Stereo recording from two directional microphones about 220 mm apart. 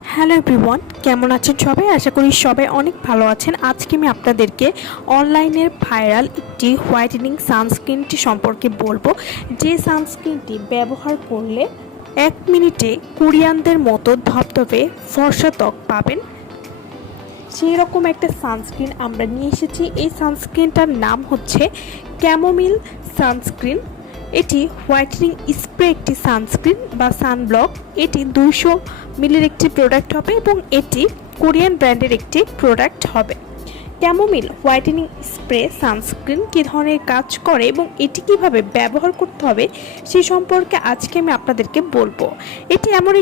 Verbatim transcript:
Hello everyone, কেমন আছেন সবাই? আশা করি সবাই অনেক ভালো আছেন। আজকে আমি আপনাদেরকে অনলাইনের ভাইরাল একটি হোয়াইটেনিং সানস্ক্রিনটি সম্পর্কে বলবো, যে সানস্ক্রিনটি ব্যবহার করলে এক মিনিটে কোরিয়ানদের মতো ধপধপে ফর্সা ত্বক পাবেন। সেই রকম একটা সানস্ক্রিন আমরা নিয়ে এসেছি। এই সানস্ক্রিনটার নাম হচ্ছে ক্যামোমিল সানস্ক্রিন। এটি হোয়াইটেনিং স্প্রে একটি সানস্ক্রিন বা সানব্লক। এটি দুইশো মিলির একটি প্রোডাক্ট হবে এবং এটি কোরিয়ান ব্র্যান্ডের একটি প্রোডাক্ট হবে। ক্যামোমিল হোয়াইটেনিং স্প্রে সানস্ক্রিন কী ধরনের কাজ করে এবং এটি কিভাবে ব্যবহার করতে হবে সে সম্পর্কে আজকে আমি আপনাদেরকে বলবো। এটি এমন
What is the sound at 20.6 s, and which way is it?
A woman's voice, 50° left (ahead or behind).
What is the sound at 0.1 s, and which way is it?
A woman's voice, 50° left (ahead or behind).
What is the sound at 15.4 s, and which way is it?
A woman's voice, 50° left (ahead or behind).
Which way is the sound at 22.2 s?
35° left (ahead or behind).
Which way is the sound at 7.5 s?
45° left (ahead or behind).